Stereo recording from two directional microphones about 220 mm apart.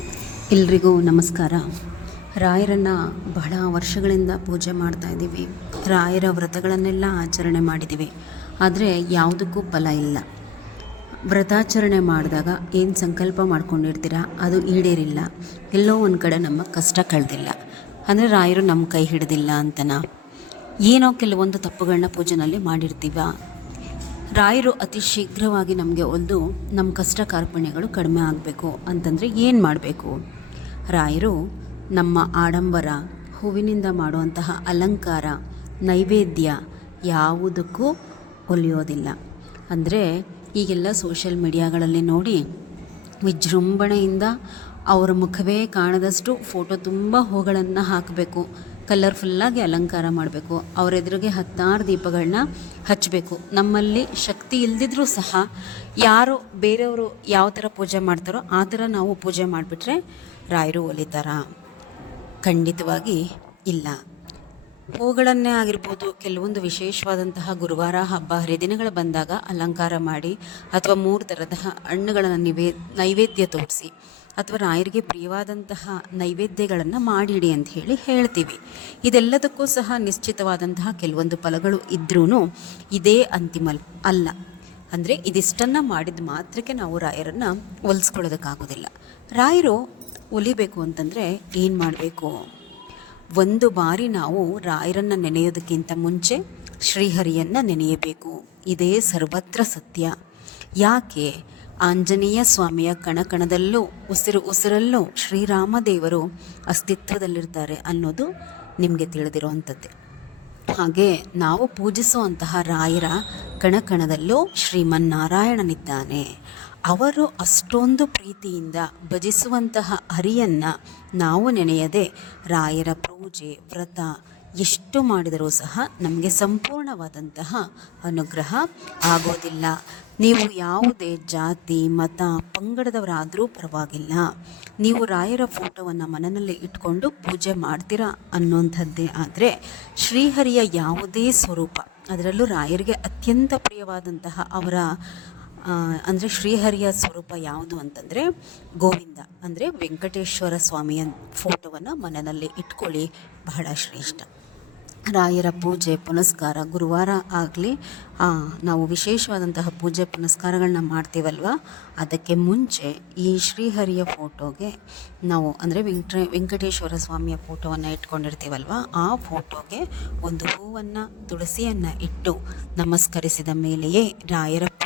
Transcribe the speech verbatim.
ಎಲ್ರಿಗೂ ನಮಸ್ಕಾರ. ರಾಯರನ್ನು ಬಹಳ ವರ್ಷಗಳಿಂದ ಪೂಜೆ ಮಾಡ್ತಾ ಇದ್ದೀವಿ. ರಾಯರ ವ್ರತಗಳನ್ನೆಲ್ಲ ಆಚರಣೆ ಮಾಡಿದ್ದೀವಿ. ಆದರೆ ಯಾವುದಕ್ಕೂ ಫಲ ಇಲ್ಲ. ವ್ರತಾಚರಣೆ ಮಾಡಿದಾಗ ಏನು ಸಂಕಲ್ಪ ಮಾಡ್ಕೊಂಡಿರ್ತೀರ ಅದು ಈಡೇರಿಲ್ಲ. ಎಲ್ಲೋ ಒಂದು ಕಡೆ ನಮ್ಮ ಕಷ್ಟ ಕಳೆದಿಲ್ಲ ಅಂದರೆ ರಾಯರು ನಮ್ಮ ಕೈ ಹಿಡಿದಿಲ್ಲ ಅಂತನಾ? ಏನೋ ಕೆಲವೊಂದು ತಪ್ಪುಗಳನ್ನ ಪೂಜೆನಲ್ಲಿ ಮಾಡಿರ್ತೀವ. ರಾಯರು ಅತಿ ಶೀಘ್ರವಾಗಿ ನಮಗೆ ಒಲಿದು ನಮ್ಮ ಕಷ್ಟ ಕಾರ್ಪಣ್ಯಗಳು ಕಡಿಮೆ ಆಗಬೇಕು ಅಂತಂದರೆ ಏನು ಮಾಡಬೇಕು? ರಾಯರು ನಮ್ಮ ಆಡಂಬರ, ಹೂವಿನಿಂದ ಮಾಡುವಂತಹ ಅಲಂಕಾರ, ನೈವೇದ್ಯ ಯಾವುದಕ್ಕೂ ಒಲಿಯೋದಿಲ್ಲ. ಅಂದರೆ ಈಗೆಲ್ಲ ಸೋಷಿಯಲ್ ಮೀಡಿಯಾಗಳಲ್ಲಿ ನೋಡಿ ವಿಜೃಂಭಣೆಯಿಂದ ಅವರ ಮುಖವೇ ಕಾಣದಷ್ಟು ಫೋಟೋ ತುಂಬ ಹೂಗಳನ್ನು ಹಾಕಬೇಕು, ಕಲರ್ಫುಲ್ಲಾಗಿ ಅಲಂಕಾರ ಮಾಡಬೇಕು, ಅವರ ಎದುರಿಗೆ ಹತ್ತಾರು ದೀಪಗಳನ್ನ ಹಚ್ಚಬೇಕು. ನಮ್ಮಲ್ಲಿ ಶಕ್ತಿ ಇಲ್ಲದಿದ್ರೂ ಸಹ ಯಾರು ಬೇರೆಯವರು ಯಾವ ಥರ ಪೂಜೆ ಮಾಡ್ತಾರೋ ಆ ಥರ ನಾವು ಪೂಜೆ ಮಾಡಿಬಿಟ್ರೆ ರಾಯರು ಒಲಿತಾರ? ಖಂಡಿತವಾಗಿ ಇಲ್ಲ. ಹೂಗಳನ್ನೇ ಆಗಿರ್ಬೋದು, ಕೆಲವೊಂದು ವಿಶೇಷವಾದಂತಹ ಗುರುವಾರ, ಹಬ್ಬ, ಹರಿದಿನಗಳು ಬಂದಾಗ ಅಲಂಕಾರ ಮಾಡಿ ಅಥವಾ ಮೂರು ಥರದ ಹಣ್ಣುಗಳನ್ನು ನಿವೇ ನೈವೇದ್ಯ ತೋರಿಸಿ ಅಥವಾ ರಾಯರಿಗೆ ಪ್ರಿಯವಾದಂತಹ ನೈವೇದ್ಯಗಳನ್ನು ಮಾಡಿಡಿ ಅಂತ ಹೇಳಿ ಹೇಳ್ತೀವಿ. ಇದೆಲ್ಲದಕ್ಕೂ ಸಹ ನಿಶ್ಚಿತವಾದಂತಹ ಕೆಲವೊಂದು ಫಲಗಳು ಇದ್ರೂ ಇದೇ ಅಂತಿಮ ಅಲ್ಲ. ಅಂದರೆ ಇದಿಷ್ಟನ್ನು ಮಾಡಿದ ಮಾತ್ರಕ್ಕೆ ನಾವು ರಾಯರನ್ನು ಒಲಿಸ್ಕೊಳ್ಳೋದಕ್ಕಾಗೋದಿಲ್ಲ. ರಾಯರು ಒಲಿಬೇಕು ಅಂತಂದರೆ ಏನು ಮಾಡಬೇಕು? ಒಂದು ಬಾರಿ ನಾವು ರಾಯರನ್ನು ನೆನೆಯೋದಕ್ಕಿಂತ ಮುಂಚೆ ಶ್ರೀಹರಿಯನ್ನು ನೆನೆಯಬೇಕು. ಇದೇ ಸರ್ವತ್ರ ಸತ್ಯ. ಯಾಕೆ? ಆಂಜನೇಯ ಸ್ವಾಮಿಯ ಕಣಕಣದಲ್ಲೂ ಉಸಿರು ಉಸಿರಲ್ಲೂ ಶ್ರೀರಾಮದೇವರು ಅಸ್ತಿತ್ವದಲ್ಲಿರ್ತಾರೆ ಅನ್ನೋದು ನಿಮಗೆ ತಿಳಿದಿರುವಂಥದ್ದೇ. ಹಾಗೆ ನಾವು ಪೂಜಿಸುವಂತಹ ರಾಯರ ಕಣಕಣದಲ್ಲೂ ಶ್ರೀಮನ್ನಾರಾಯಣನಿದ್ದಾನೆ. ಅವರು ಅಷ್ಟೊಂದು ಪ್ರೀತಿಯಿಂದ ಭಜಿಸುವಂತಹ ಹರಿಯನ್ನು ನಾವು ನೆನೆಯದೆ ರಾಯರ ಪೂಜೆ, ವ್ರತ ಎಷ್ಟು ಮಾಡಿದರೂ ಸಹ ನಮಗೆ ಸಂಪೂರ್ಣವಾದಂತಹ ಅನುಗ್ರಹ ಆಗೋದಿಲ್ಲ. ನೀವು ಯಾವುದೇ ಜಾತಿ, ಮತ, ಪಂಗಡದವರಾದರೂ ಪರವಾಗಿಲ್ಲ, ನೀವು ರಾಯರ ಫೋಟೋವನ್ನು ಮನೆಯಲ್ಲಿ ಇಟ್ಕೊಂಡು ಪೂಜೆ ಮಾಡ್ತೀರಾ ಅನ್ನೋಂಥದ್ದೇ ಆದರೆ ಶ್ರೀಹರಿಯ ಯಾವುದೇ ಸ್ವರೂಪ, ಅದರಲ್ಲೂ ರಾಯರಿಗೆ ಅತ್ಯಂತ ಪ್ರಿಯವಾದಂತಹ ಅವರ ಅಂದರೆ ಶ್ರೀಹರಿಯ ಸ್ವರೂಪ ಯಾವುದು ಅಂತಂದರೆ ಗೋವಿಂದ, ಅಂದರೆ ವೆಂಕಟೇಶ್ವರ ಸ್ವಾಮಿಯ ಫೋಟೋವನ್ನು ಮನೆಯಲ್ಲಿ ಇಟ್ಕೊಳ್ಳಿ, ಬಹಳ ಶ್ರೇಷ್ಠ. ರಾಯರ ಪೂಜೆ ಪುನಸ್ಕಾರ ಗುರುವಾರ ಆಗಲಿ ನಾವು ವಿಶೇಷವಾದಂತಹ ಪೂಜೆ ಪುನಸ್ಕಾರಗಳನ್ನ ಮಾಡ್ತೀವಲ್ವ, ಅದಕ್ಕೆ ಮುಂಚೆ ಈ ಶ್ರೀಹರಿಯ ಫೋಟೋಗೆ ನಾವು ಅಂದರೆ ವೆಂಕಟ ವೆಂಕಟೇಶ್ವರ ಸ್ವಾಮಿಯ ಫೋಟೋವನ್ನು ಇಟ್ಕೊಂಡಿರ್ತೀವಲ್ವ, ಆ ಫೋಟೋಗೆ ಒಂದು ಹೂವನ್ನು, ತುಳಸಿಯನ್ನು ಇಟ್ಟು ನಮಸ್ಕರಿಸಿದ ಮೇಲೆಯೇ ರಾಯರ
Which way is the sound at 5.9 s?
55° left (ahead or behind).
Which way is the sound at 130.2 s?
50° left (ahead or behind).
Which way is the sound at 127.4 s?
50° left (ahead or behind).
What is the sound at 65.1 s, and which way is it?
A woman's voice, 55° left (ahead or behind).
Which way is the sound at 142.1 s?
50° left (ahead or behind).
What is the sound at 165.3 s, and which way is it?
A woman's voice, 50° left (ahead or behind).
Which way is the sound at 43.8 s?
45° left (ahead or behind).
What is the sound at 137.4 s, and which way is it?
A woman's voice, 50° left (ahead or behind).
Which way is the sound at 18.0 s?
50° left (ahead or behind).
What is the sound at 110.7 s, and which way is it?
A woman's voice, 50° left (ahead or behind).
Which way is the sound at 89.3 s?
50° left (ahead or behind).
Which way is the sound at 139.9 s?
50° left (ahead or behind).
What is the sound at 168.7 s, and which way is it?
A woman's voice, 45° left (ahead or behind).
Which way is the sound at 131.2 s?
50° left (ahead or behind).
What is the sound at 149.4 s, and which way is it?
A woman's voice, 55° left (ahead or behind).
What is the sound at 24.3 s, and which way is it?
A woman's voice, 50° left (ahead or behind).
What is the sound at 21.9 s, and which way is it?
A woman's voice, 55° left (ahead or behind).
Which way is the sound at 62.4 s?
55° left (ahead or behind).